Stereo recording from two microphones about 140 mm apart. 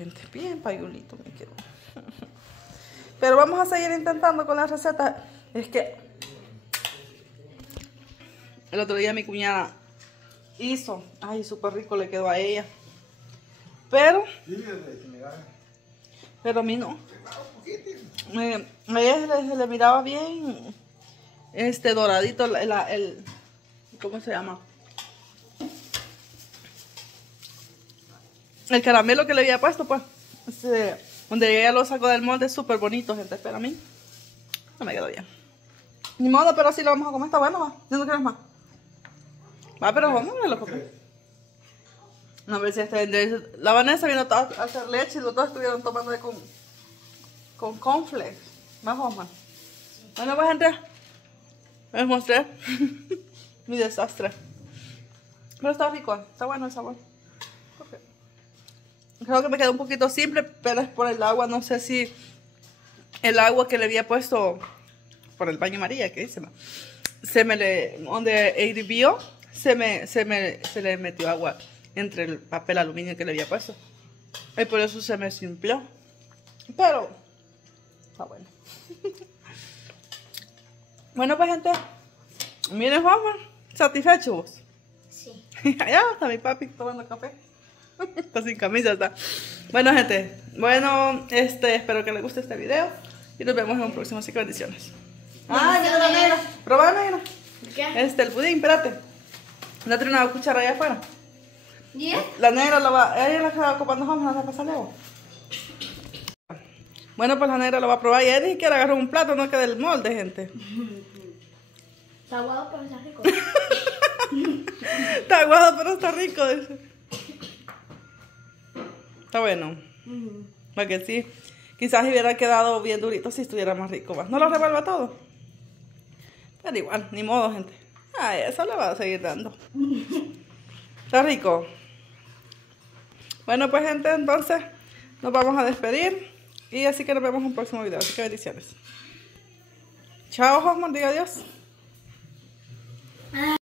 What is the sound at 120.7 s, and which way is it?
Speech, 10° right (ahead or behind).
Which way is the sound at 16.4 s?
5° right (ahead or behind).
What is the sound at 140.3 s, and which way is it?
Speech, 5° right (ahead or behind).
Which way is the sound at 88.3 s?
5° left (ahead or behind).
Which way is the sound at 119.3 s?
5° right (ahead or behind).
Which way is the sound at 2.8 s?
5° right (ahead or behind).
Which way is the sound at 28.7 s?
5° right (ahead or behind).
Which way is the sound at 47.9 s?
5° right (ahead or behind).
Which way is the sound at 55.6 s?
15° right (ahead or behind).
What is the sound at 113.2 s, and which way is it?
Speech, 5° right (ahead or behind).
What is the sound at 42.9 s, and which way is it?
Speech, centre (ahead or behind).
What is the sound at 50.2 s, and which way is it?
Speech, 5° right (ahead or behind).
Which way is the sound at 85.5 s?
10° left (ahead or behind).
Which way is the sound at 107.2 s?
5° right (ahead or behind).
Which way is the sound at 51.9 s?
5° left (ahead or behind).